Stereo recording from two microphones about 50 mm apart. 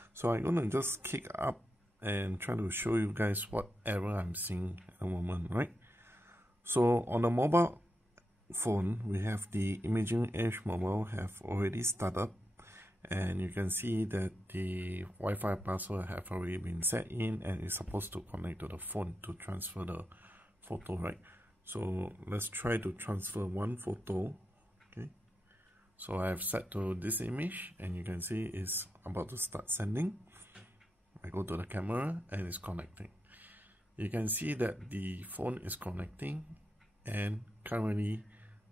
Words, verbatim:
So I'm gonna just kick up and try to show you guys what error I'm seeing at the moment, right? So on the mobile phone, we have the Imaging Edge Mobile have already started, and you can see that the Wi-Fi password have already been set in and it's supposed to connect to the phone to transfer the photo, right? So let's try to transfer one photo. Okay, so I have set to this image and you can see it's about to start sending. I go to the camera and it's connecting. You can see that the phone is connecting and currently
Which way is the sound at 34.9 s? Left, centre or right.
Right.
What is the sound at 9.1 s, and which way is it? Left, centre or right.
Speech, right.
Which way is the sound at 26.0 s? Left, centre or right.
Right.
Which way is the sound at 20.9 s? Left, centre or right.
Right.